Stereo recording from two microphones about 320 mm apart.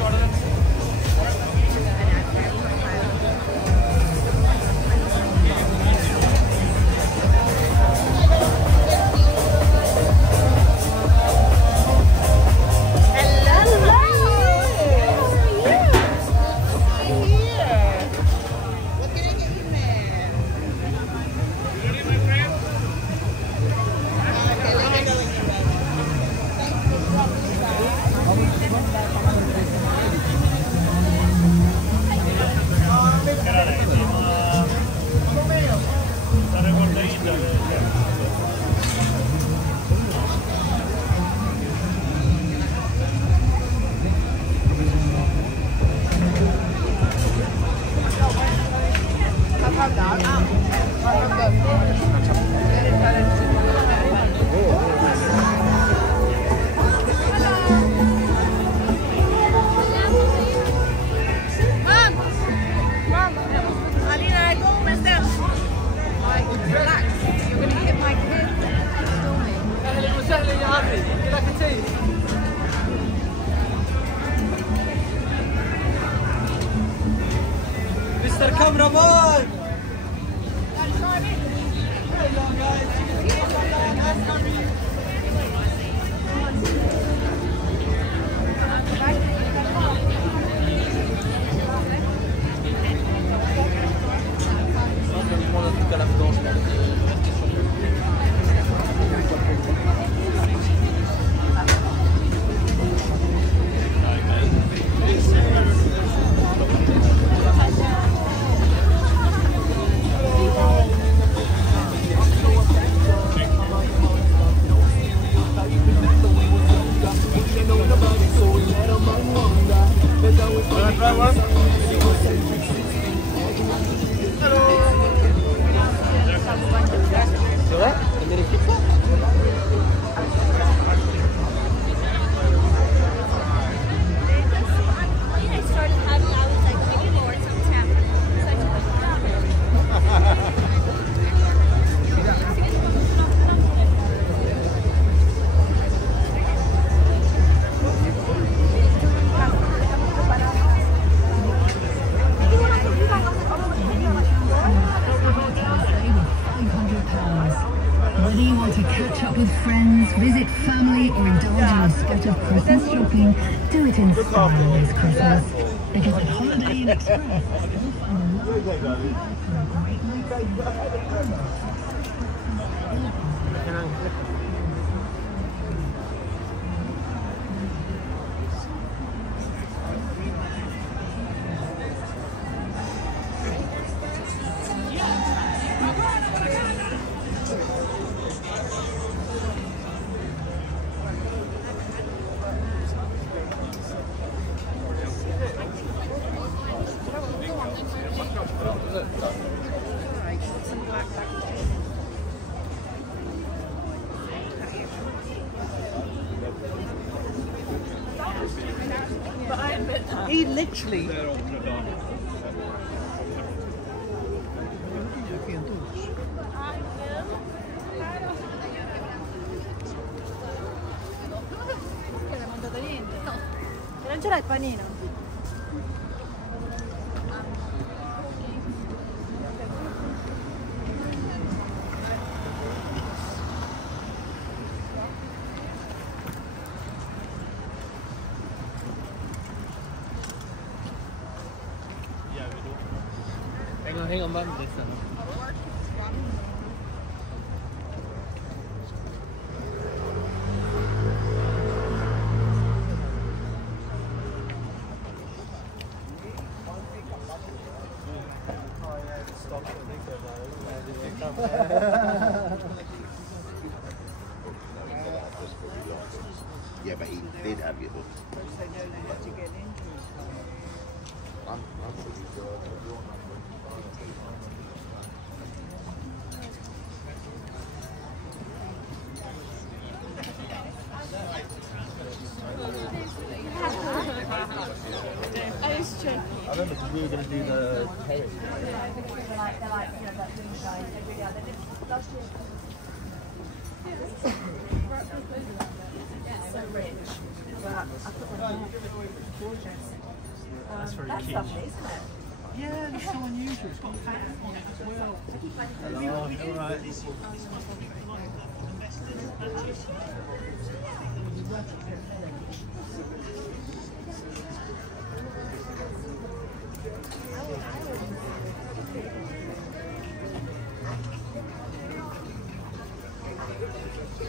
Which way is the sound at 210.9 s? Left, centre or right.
Left.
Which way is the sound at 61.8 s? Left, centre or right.
Left.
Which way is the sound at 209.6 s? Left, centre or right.
Centre.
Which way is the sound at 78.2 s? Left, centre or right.
Left.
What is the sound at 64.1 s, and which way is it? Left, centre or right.
Music, left.